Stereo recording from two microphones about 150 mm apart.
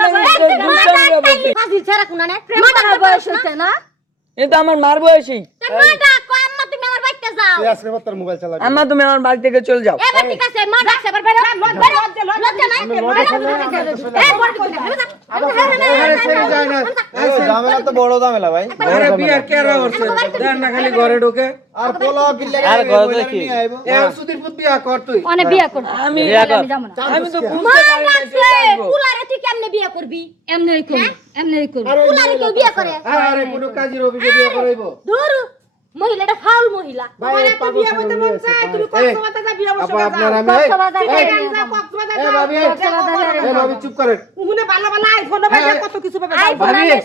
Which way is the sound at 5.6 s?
10° right (ahead or behind).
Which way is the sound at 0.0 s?
15° right (ahead or behind).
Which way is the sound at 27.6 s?
10° right (ahead or behind).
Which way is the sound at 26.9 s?
25° right (ahead or behind).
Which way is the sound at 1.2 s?
15° right (ahead or behind).